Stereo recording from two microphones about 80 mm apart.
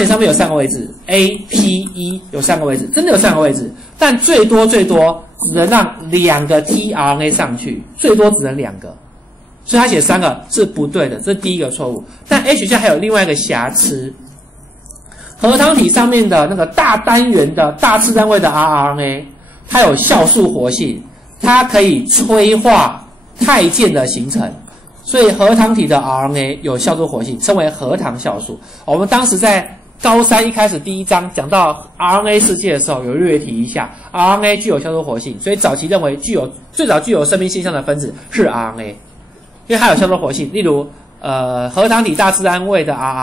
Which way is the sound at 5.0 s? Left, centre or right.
Right.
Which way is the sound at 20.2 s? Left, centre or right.
Centre.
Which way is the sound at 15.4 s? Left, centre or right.
Centre.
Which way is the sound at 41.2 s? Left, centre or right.
Centre.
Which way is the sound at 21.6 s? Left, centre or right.
Centre.